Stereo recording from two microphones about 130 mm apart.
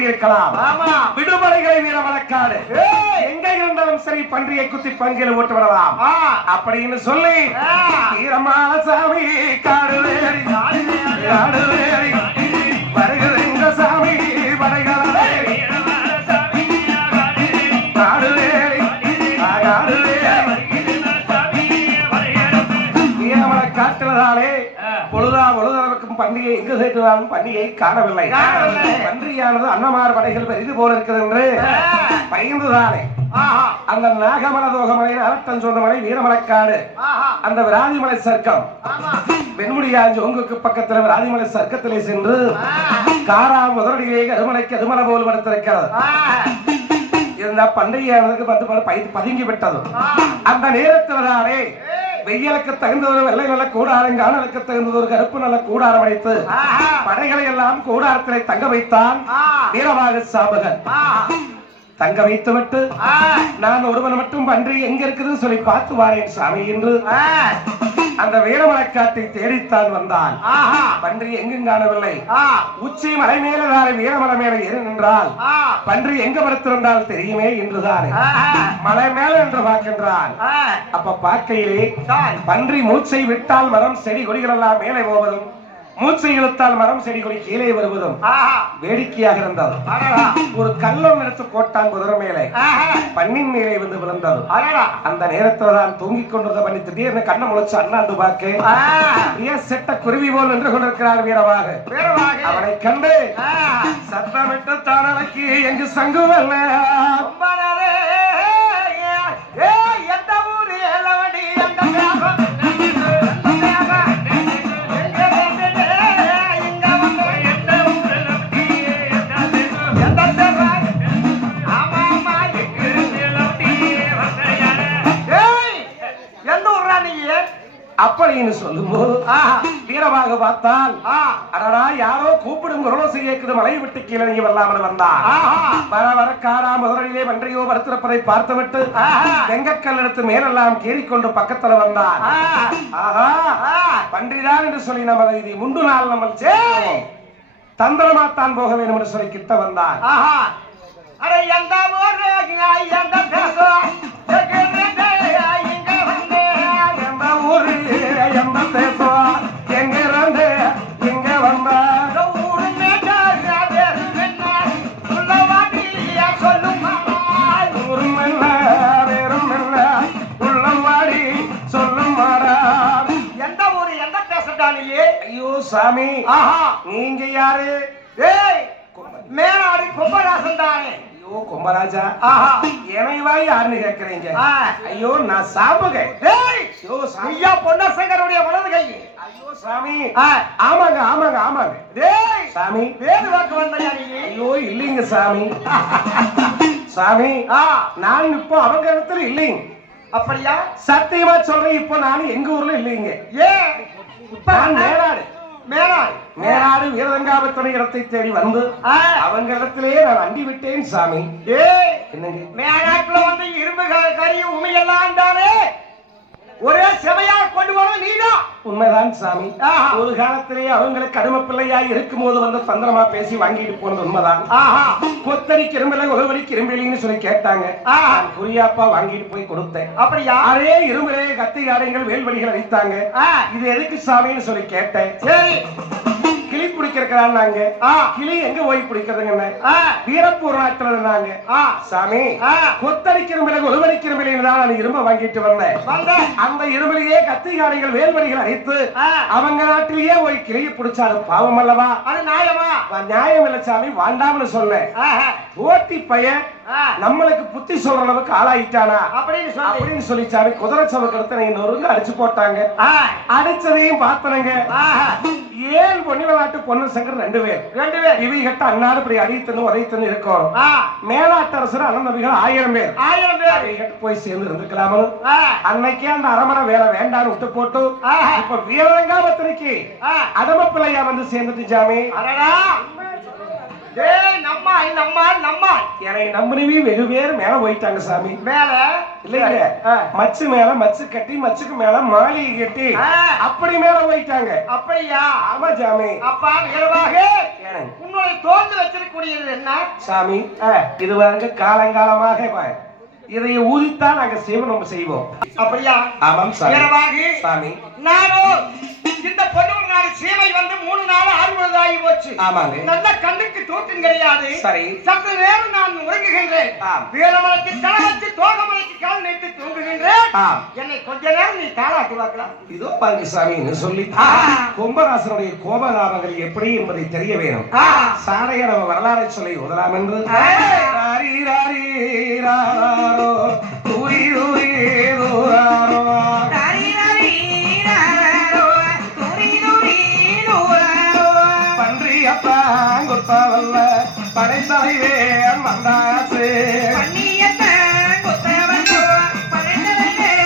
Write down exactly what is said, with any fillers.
இருக்கலாம். ஆமா, விடுமுறைகளை வீர வழக்காடு எங்க இருந்தாலும் சரி பன்றியை குத்தி பங்கில ஓட்டு வரலாம் அப்படின்னு சொல்லி வீரமான சாமி காடு வேறி காடு வேறி வருகிற சாமி படைகளே காடு வேறி காடு வேறி காட்டுவதாலே பொழுதா பொழுதளவுக்கும் பண்டிகை எங்கு சேர்த்தாலும் பண்டிகை காணவில்லை. பன்றியானது அன்னமார் படைகள் இது போல இருக்கிறது என்று பயந்துதானே அந்த நாகமல தோகமலை அரட்டன் சொன்ன மலை வீரமலைக்காடு அந்த விராதிமலை சர்க்கம் வெண்முடியாஞ்சி ஒங்குக்கு பக்கத்தில் விராதிமலை சர்க்கத்திலே சென்று காராம் முதலடியை கருமலைக்கு அதுமலை போல் படுத்திருக்கிறது. இந்த பண்டிகையானதுக்கு பத்து பதுங்கி விட்டது. அந்த நேரத்தில்தானே வெயிலுக்கு தகுந்தது வெள்ளை நல்ல கூடாரம், காணலுக்கு தகுந்தது ஒரு கருப்பு நல்ல கூடாரம் அடைத்து படைகளை எல்லாம் கூடாரத்திலே தங்க வைத்தான் வீரவாக சாபகன். தங்க வைத்து விட்டு நான் ஒருவன் மட்டும் பன்றி எங்க இருக்குதுன்னு சொல்லி பார்த்து வாரேன் சாமி என்று அந்த வீரமலைக்காட்டை தேடித்தான் வந்தான். பன்றி எங்கும் காணவில்லை. உச்சி மலை மேலே வீரமலை மேல ஏறி நின்றால் பன்றி எங்க படுத்திருந்தால் தெரியுமே என்றுதான் மலை மேல என்று பார்க்கின்றான். அப்ப பார்க்கையிலே பன்றி மூச்சை விட்டால் மரம் செடி கொடிகள் எல்லாம் மேலே போவதும் மூச்சை இழுத்தால் மரம் செடி கொடி கீழே வருவதும் வேடிக்கையாக இருந்தது. ஒரு கல்லம் எடுத்து போட்டான் குதிரை மேலே, பண்ணின் மேலே வந்து விழுந்தது. அந்த நேரத்தில் தான் தூங்கிக் கொண்டிருந்த பண்ணி திடீர்னு கண்ணை முளைச்சு அண்ணாந்து பார்க்க செட்ட குருவி போல் நின்று கொண்டிருக்கிறார் வீரவாக. அவனை கண்டு சத்தமிட்டு தானடக்கி எங்கு சங்குவல்ல அப்படின்னு சொல்லும்போது வீரமாக பார்த்தால் அடடா யாரோ கூப்பிடும் குரலோசை கேட்குது. மலை விட்டு கீழே நீங்க வரலாமல் வந்தான். வர வர காரா முதலிலே பன்றியோ படுத்திருப்பதை பார்த்து விட்டு வெங்கக்கல் எடுத்து மேலெல்லாம் கீறிக்கொண்டு பக்கத்துல வந்தான். ஆஹா பன்றிதான் என்று சொல்லி நம்ம இது முண்டு நாள் நம்ம தந்திரமாத்தான் போக வேண்டும் என்று சொல்லி கிட்ட வந்தான். ஐயோ சாமி நீங்க யாரு? மேலாடி கும்பராசன் தானே. ஐயோ கும்பராஜா, ஆஹா என்னைவாய் யாருன்னு கேக்குறீங்க? ஐயோ நான் சாம்புக. ஐயோ ஐயா பொன்னசங்கருடைய வலது கை. ஐயோ சாமி. ஆமாங்க ஆமாங்க ஆமாங்க. டேய் சாமி வேறு வாக்கு வந்தையா நீ? ஐயோ இல்லைங்க சாமி. சாமி நான் இப்போ அவங்க இடத்துல இல்லைங்க. அப்படியா? சத்தியமா சொல்றேன், இப்போ நான் எங்க ஊர்ல இல்லைங்க. ஏன்? இப்ப மேலாடு மேலாடு மேலாடு வீரதங்காபத்துறை இடத்தை தேடி வந்து அவங்க இடத்திலேயே நான் அண்டி விட்டேன் சாமி. ஏ என்னங்க மேலாட்டுல வந்து இரும்பு கறி உண்மையெல்லாம் தானே ஒரே செமையா கொண்டு வரும் நீதான். உண்மைதான் சாமி. ஒரு காலத்திலேயே அவங்களுக்கு கடுமை பிள்ளையா இருக்கும் போது வந்து தந்திரமா பேசி வாங்கிட்டு போனது உண்மைதான். கொத்தடி கிரும்பில ஒருவரி கிரும்பிலின்னு சொல்லி கேட்டாங்க. குறியாப்பா வாங்கிட்டு போய் கொடுத்தேன். அப்படி யாரே இரும்பிலே கத்தி காடைகள் வேல்வழிகள் அடித்தாங்க. இது எதுக்கு சாமின்னு சொல்லி கேட்டேன். சரி கிளி பிடிக்கிறாங்க. கிளி எங்க போய் பிடிக்கிறதுங்க? வீரப்பூர் நாட்டுல இருந்தாங்க. சாமி கொத்தடிக்கிற பிறகு ஒருவடிக்கிற பிறகு நான் இரும்ப வாங்கிட்டு வந்தேன். அந்த இரும்பிலேயே கத்தி காடைகள் வேல்வழிகள் அடித்து அவங்க நாட்டிலேயே போய் கிளியை பிடிச்சாரு. பாவம் அல்லவா? அது நியாயமா? நியாயம் இல்ல சாமி, வாண்டாம்னு சொல்ல. ஓட்டி பையன் நம்மளுக்கு புத்தி சொல்ற அளவுக்கு ஆளாயிட்டானா அப்படின்னு சொல்லி அப்படின்னு சொல்லி சாமி குதிரை சவக்கத்தை நொறுங்க அடிச்சு போட்டாங்க. அடிச்சதையும் பார்த்தனங்க. ஏன் பொன்னில நாட்டு பொன்னு சங்கர் ரெண்டு பேர் ரெண்டு பேர் இவை கட்ட அண்ணாடு இப்படி அடித்தனும் உரைத்தனும் இருக்கும். மேலாட்டரசர் அனந்தவிகள் ஆயிரம் பேர் ஆயிரம் பேர் இவை கட்ட போய் சேர்ந்து இருந்துக்கலாமோ? அன்னைக்கே அந்த அரமனை வேலை வேண்டான்னு விட்டு போட்டு இப்ப வீரதங்காபத்திரிக்கு அதம பிள்ளையா வந்து சேர்ந்துட்டு சாமி. வெகு பேர் மேல போயிட்டாங்க சாமி. மேல இல்லைங்க மச்சு மேல மச்சு கட்டி மச்சுக்கு மேல மாளிகை கட்டி அப்படி மேல போயிட்டாங்க. அப்படியா? ஆமா சாமி. அப்பா வீரவாக உன்னுடைய தோன்று வச்சிருக்கக்கூடியது என்ன சாமி? இது வந்து காலங்காலமாக இதை ஊதித்தான் நாங்க சேவனம் செய்வோம். அப்படியா? ஆமாம் சாமி. சாமி நானோ இந்த பொன்னூர் நாடு சீமை வந்து மூணு நாள் ஆறுவதாகி போச்சு. ஆமாங்க. நல்ல கண்ணுக்கு தூக்கம் கிடையாது. சரி சற்று நேரம் நான் உறங்குகின்றேன். வீரமலைக்கு தலை தோகமலைக்கு கால் நீட்டு தூங்குகின்றேன். என்னை கொஞ்ச நேரம் நீ தாளாட்டி பார்க்கலாம். இதோ பாருங்க சாமி சொல்லி கும்பராசனுடைய கோபதாபங்கள் எப்படி என்பதை தெரிய வேணும். சாரைய நம்ம வரலாறை சொல்லி உதலாம் என்று படைத்தலை வேன் வந்தாசு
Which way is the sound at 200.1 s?
25° right (ahead or behind).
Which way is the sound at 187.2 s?
20° right (ahead or behind).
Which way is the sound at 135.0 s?
20° right (ahead or behind).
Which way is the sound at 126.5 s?
20° right (ahead or behind).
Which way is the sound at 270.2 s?
25° right (ahead or behind).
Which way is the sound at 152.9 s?
25° right (ahead or behind).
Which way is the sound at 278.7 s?
25° right (ahead or behind).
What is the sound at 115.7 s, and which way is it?
Music, 25° right (ahead or behind).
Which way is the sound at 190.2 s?
20° right (ahead or behind).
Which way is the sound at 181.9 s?
25° right (ahead or behind).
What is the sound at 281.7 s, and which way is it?
A woman's voice, 25° right (ahead or behind).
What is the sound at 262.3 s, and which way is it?
A woman's voice, 25° right (ahead or behind).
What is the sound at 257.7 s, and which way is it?
A woman's voice, 25° right (ahead or behind).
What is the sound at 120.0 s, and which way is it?
Music, 20° right (ahead or behind).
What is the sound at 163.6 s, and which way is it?
Music, 25° right (ahead or behind).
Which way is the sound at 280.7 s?
25° right (ahead or behind).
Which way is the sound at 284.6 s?
25° right (ahead or behind).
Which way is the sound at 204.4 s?
30° right (ahead or behind).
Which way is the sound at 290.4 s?
25° right (ahead or behind).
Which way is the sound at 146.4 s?
25° right (ahead or behind).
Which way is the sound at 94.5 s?
20° right (ahead or behind).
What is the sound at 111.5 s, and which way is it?
Music, 20° right (ahead or behind).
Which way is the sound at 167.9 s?
25° right (ahead or behind).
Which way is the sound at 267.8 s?
25° right (ahead or behind).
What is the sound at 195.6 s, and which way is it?
Speech, 20° right (ahead or behind).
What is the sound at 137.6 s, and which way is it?
A man's voice, 25° right (ahead or behind).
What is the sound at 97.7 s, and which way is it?
Speech, 20° right (ahead or behind).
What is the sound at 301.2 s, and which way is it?
A woman's voice, 25° right (ahead or behind).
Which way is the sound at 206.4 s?
30° right (ahead or behind).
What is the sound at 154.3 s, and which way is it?
Music, 25° right (ahead or behind).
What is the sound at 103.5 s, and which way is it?
Speech, 20° right (ahead or behind).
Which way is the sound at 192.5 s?
25° right (ahead or behind).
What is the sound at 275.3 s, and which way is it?
A woman's voice, 25° right (ahead or behind).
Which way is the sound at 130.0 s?
20° right (ahead or behind).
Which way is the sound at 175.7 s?
25° right (ahead or behind).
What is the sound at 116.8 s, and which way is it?
Music, 20° right (ahead or behind).